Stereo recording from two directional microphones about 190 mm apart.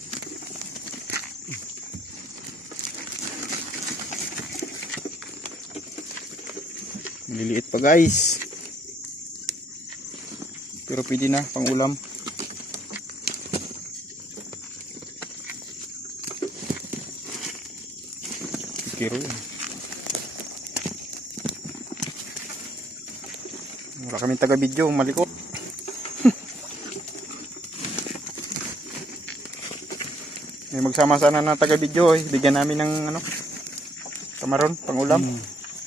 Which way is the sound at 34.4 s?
5° right (ahead or behind).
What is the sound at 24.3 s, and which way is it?
Speech, 10° right (ahead or behind).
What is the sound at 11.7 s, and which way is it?
Speech, 25° left (ahead or behind).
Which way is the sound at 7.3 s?
45° left (ahead or behind).